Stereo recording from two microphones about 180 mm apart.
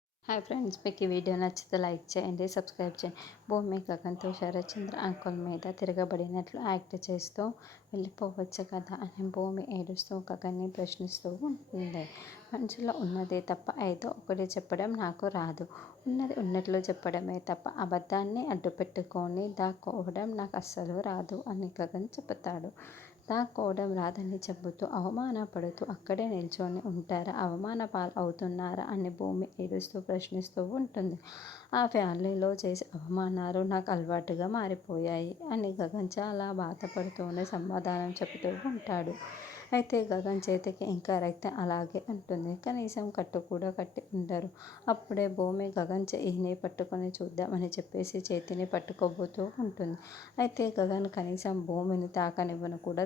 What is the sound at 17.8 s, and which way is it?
A woman's voice, 20° left (ahead or behind).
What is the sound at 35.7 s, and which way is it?
A woman's voice, 15° left (ahead or behind).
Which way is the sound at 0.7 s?
20° left (ahead or behind).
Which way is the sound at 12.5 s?
15° left (ahead or behind).